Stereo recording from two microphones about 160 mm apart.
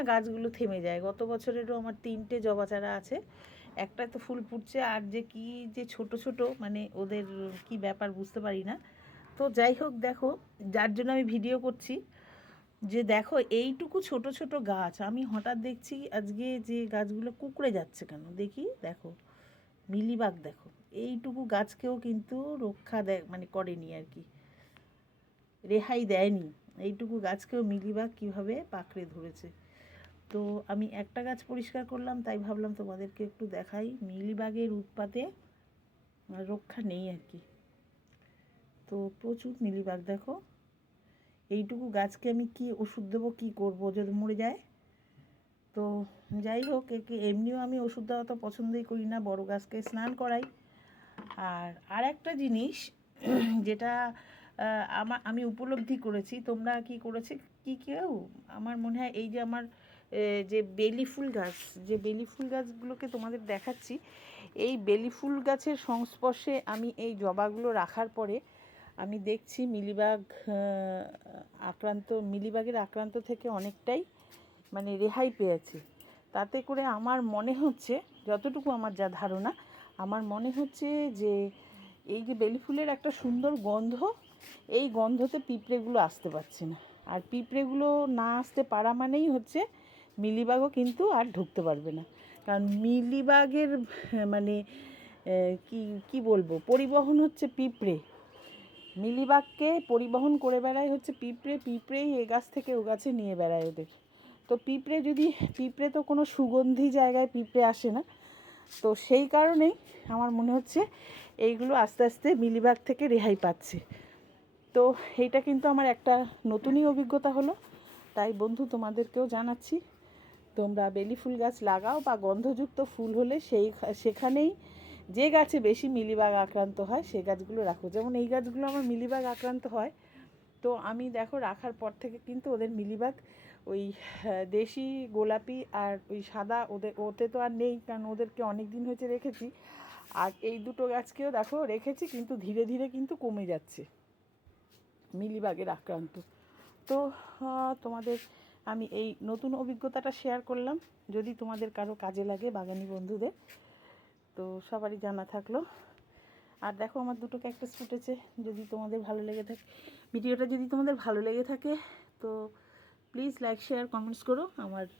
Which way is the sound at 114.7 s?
40° right (ahead or behind).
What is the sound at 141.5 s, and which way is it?
Speech, 20° right (ahead or behind).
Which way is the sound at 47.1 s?
20° right (ahead or behind).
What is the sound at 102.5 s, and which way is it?
Speech, 30° right (ahead or behind).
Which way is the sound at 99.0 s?
25° right (ahead or behind).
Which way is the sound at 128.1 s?
10° right (ahead or behind).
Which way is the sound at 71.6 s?
30° right (ahead or behind).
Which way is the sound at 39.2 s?
20° right (ahead or behind).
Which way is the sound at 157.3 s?
30° right (ahead or behind).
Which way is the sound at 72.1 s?
30° right (ahead or behind).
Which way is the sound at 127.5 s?
35° right (ahead or behind).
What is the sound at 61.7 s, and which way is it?
Speech, 35° right (ahead or behind).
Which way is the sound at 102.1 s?
40° right (ahead or behind).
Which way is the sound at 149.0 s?
30° right (ahead or behind).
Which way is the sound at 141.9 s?
10° right (ahead or behind).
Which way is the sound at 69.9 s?
90° right.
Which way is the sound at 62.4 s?
10° right (ahead or behind).